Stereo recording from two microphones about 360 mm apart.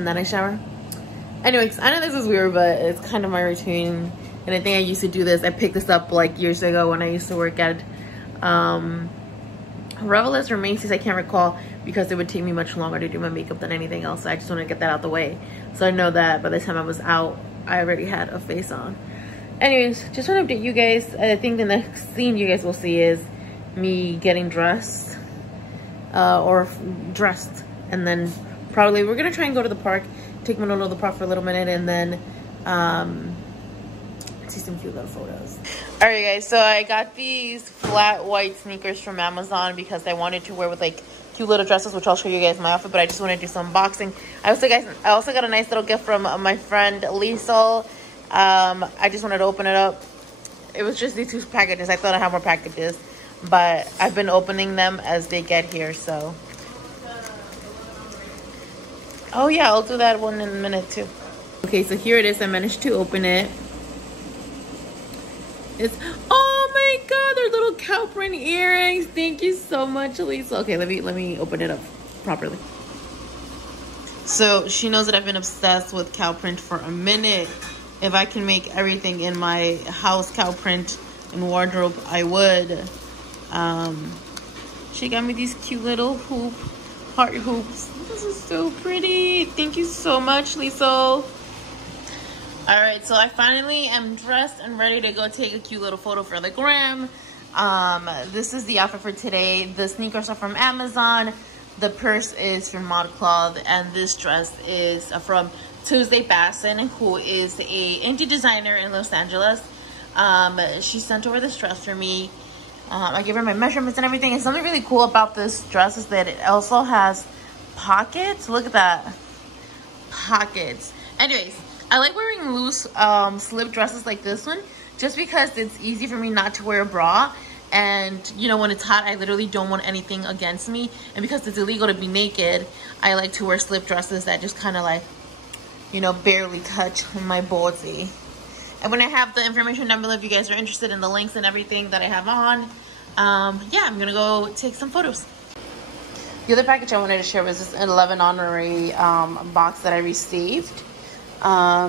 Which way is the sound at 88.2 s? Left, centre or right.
Centre.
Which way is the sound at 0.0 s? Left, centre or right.
Centre.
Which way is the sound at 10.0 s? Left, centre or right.
Centre.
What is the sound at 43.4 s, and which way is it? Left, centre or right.
A woman's voice, centre.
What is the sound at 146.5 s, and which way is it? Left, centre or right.
A woman's voice, centre.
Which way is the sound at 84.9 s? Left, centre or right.
Centre.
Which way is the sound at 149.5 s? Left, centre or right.
Centre.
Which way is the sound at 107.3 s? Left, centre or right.
Centre.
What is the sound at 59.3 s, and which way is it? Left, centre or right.
A woman's voice, centre.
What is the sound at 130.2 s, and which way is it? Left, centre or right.
A woman's voice, centre.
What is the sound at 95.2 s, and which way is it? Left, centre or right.
A woman's voice, centre.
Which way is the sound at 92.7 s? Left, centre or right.
Centre.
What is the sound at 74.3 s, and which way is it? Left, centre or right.
A woman's voice, centre.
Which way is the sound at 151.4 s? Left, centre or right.
Centre.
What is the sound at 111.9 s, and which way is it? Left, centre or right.
A woman's voice, centre.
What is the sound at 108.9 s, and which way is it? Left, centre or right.
A woman's voice, centre.